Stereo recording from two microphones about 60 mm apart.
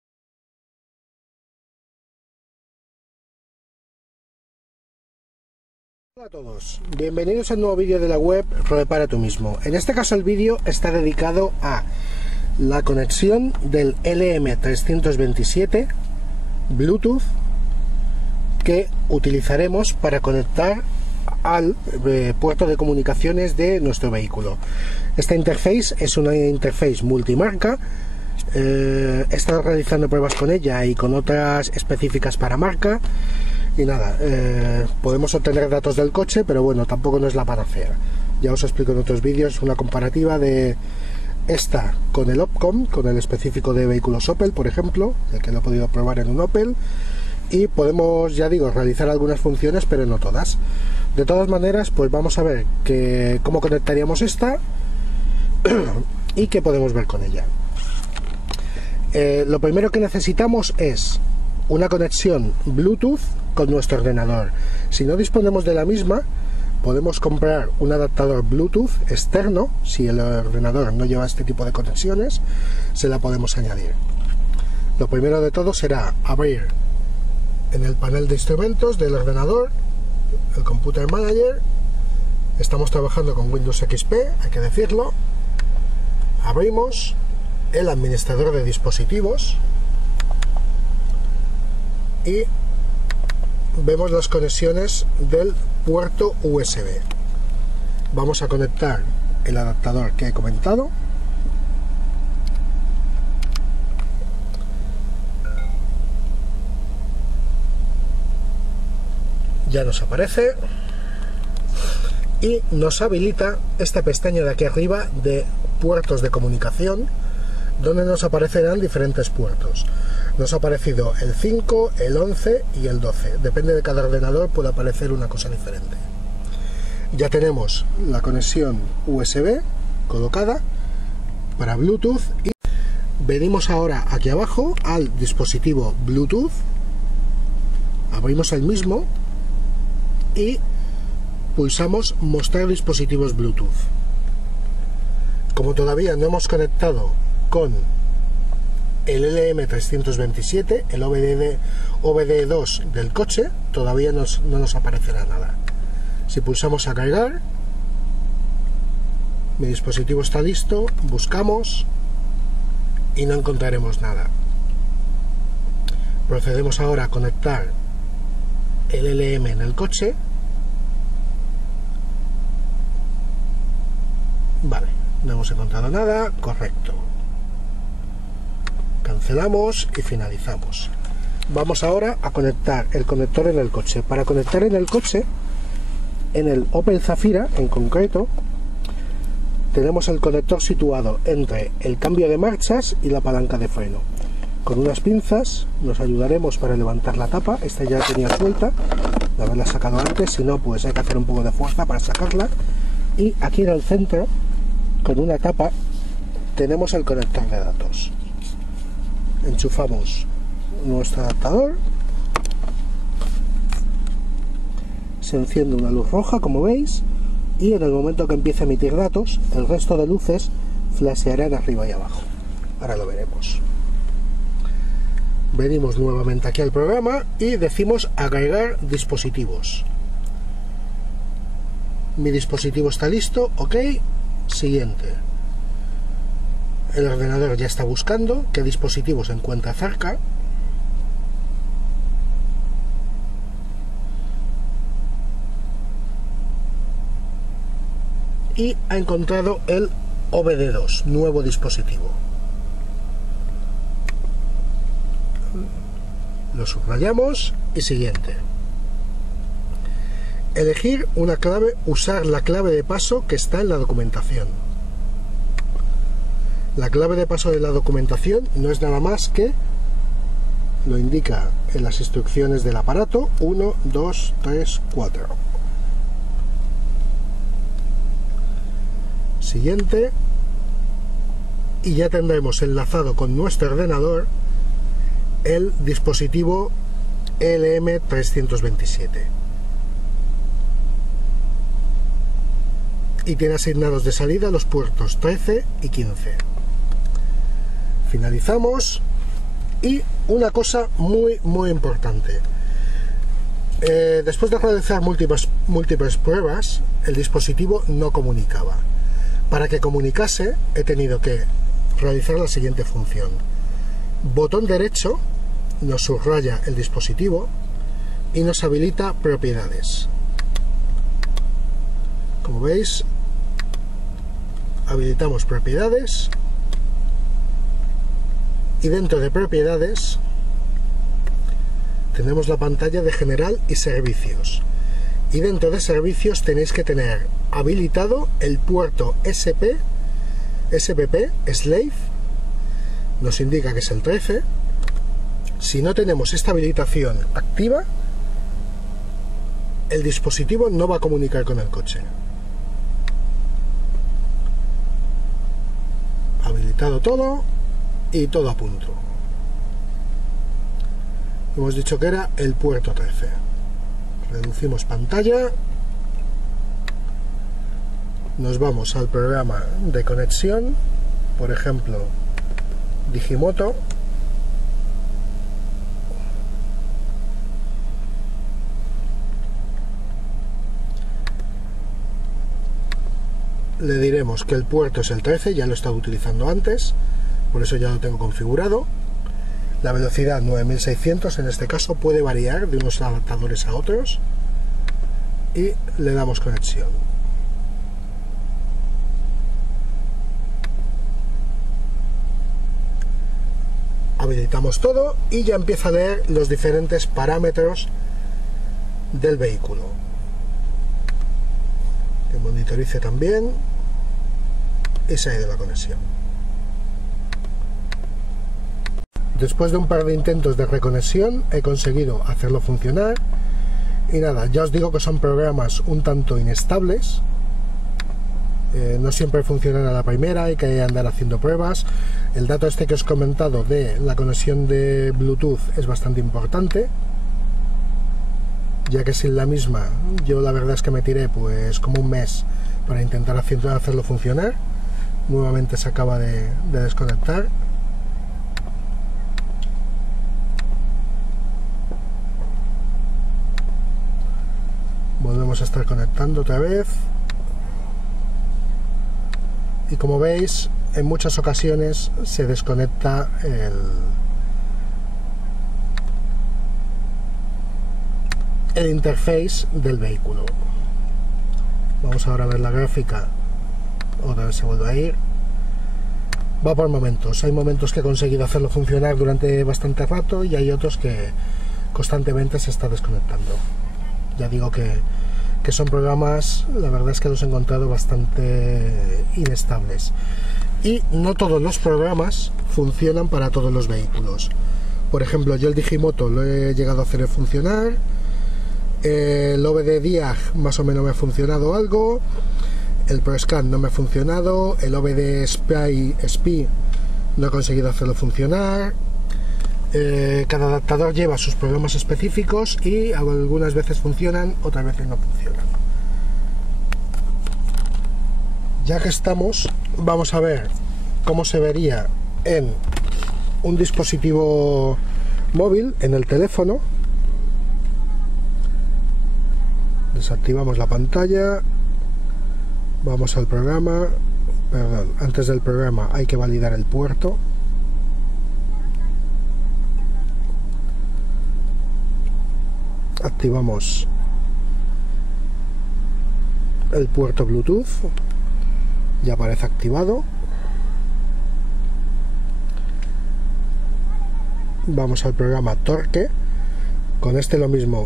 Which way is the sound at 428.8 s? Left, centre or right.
Centre.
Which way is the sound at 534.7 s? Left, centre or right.
Right.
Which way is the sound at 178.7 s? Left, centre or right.
Centre.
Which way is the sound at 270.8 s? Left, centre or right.
Centre.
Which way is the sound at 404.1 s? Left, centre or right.
Centre.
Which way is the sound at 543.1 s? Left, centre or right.
Right.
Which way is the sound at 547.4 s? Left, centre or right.
Centre.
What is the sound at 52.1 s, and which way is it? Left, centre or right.
Speech, centre.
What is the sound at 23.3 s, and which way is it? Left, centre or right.
Speech, centre.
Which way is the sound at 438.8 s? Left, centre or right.
Centre.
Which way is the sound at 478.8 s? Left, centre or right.
Centre.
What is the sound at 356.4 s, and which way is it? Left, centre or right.
A man's voice, centre.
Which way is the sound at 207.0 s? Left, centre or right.
Centre.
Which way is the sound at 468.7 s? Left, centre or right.
Centre.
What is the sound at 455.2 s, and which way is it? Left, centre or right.
Speech, centre.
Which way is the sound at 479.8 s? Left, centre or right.
Centre.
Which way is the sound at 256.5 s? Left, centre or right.
Centre.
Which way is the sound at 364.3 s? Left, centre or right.
Centre.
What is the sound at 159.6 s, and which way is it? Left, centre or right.
Speech, centre.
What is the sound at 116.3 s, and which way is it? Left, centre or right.
Speech, centre.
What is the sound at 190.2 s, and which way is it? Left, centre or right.
Speech, centre.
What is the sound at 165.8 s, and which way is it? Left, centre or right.
Speech, centre.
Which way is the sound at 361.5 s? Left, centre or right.
Centre.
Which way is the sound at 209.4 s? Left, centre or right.
Centre.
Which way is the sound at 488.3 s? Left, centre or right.
Centre.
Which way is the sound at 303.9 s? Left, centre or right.
Centre.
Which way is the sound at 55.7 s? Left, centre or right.
Centre.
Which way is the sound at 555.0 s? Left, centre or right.
Centre.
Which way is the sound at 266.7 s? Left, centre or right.
Centre.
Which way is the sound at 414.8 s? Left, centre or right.
Centre.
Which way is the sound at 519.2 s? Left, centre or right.
Centre.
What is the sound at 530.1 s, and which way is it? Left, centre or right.
Speech, centre.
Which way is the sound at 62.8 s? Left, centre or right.
Centre.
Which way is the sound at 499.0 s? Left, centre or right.
Centre.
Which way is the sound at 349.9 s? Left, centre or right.
Centre.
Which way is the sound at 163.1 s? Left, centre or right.
Centre.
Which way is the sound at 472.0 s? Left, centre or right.
Centre.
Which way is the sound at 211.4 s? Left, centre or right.
Left.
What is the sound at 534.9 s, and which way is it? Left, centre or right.
Speech, right.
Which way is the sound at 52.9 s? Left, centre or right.
Left.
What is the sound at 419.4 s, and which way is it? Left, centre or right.
Speech, centre.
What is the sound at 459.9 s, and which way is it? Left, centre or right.
Speech, centre.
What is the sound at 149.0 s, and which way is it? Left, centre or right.
Speech, centre.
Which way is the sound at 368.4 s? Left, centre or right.
Centre.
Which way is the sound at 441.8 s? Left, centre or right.
Centre.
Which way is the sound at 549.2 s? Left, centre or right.
Centre.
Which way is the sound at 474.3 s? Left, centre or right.
Centre.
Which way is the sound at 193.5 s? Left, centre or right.
Centre.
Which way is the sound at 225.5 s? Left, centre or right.
Centre.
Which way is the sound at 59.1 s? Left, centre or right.
Centre.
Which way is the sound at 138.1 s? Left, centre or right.
Centre.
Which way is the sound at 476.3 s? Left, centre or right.
Centre.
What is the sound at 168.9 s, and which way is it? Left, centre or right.
Speech, centre.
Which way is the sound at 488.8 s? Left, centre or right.
Centre.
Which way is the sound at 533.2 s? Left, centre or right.
Right.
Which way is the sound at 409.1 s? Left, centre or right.
Centre.